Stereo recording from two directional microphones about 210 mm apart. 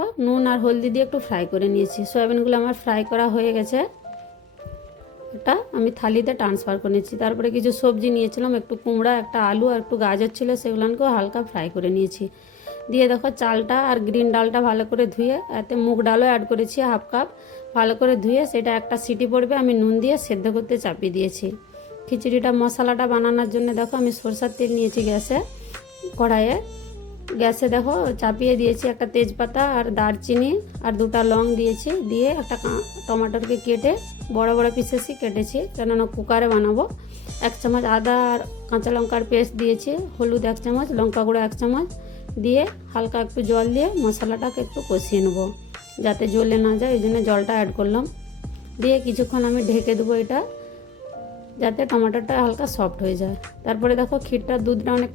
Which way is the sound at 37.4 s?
35° left (ahead or behind).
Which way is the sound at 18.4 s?
35° left (ahead or behind).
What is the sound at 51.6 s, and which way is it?
Speech, 35° left (ahead or behind).